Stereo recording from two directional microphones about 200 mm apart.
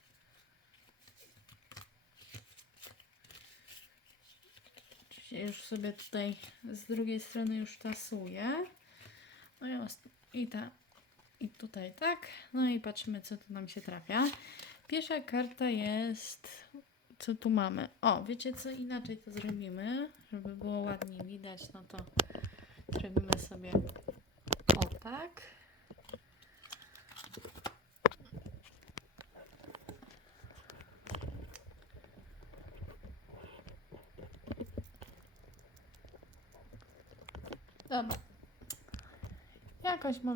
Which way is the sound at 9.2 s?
60° left (ahead or behind).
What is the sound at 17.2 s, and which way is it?
Speech, 60° left (ahead or behind).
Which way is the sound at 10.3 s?
55° left (ahead or behind).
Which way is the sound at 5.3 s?
60° left (ahead or behind).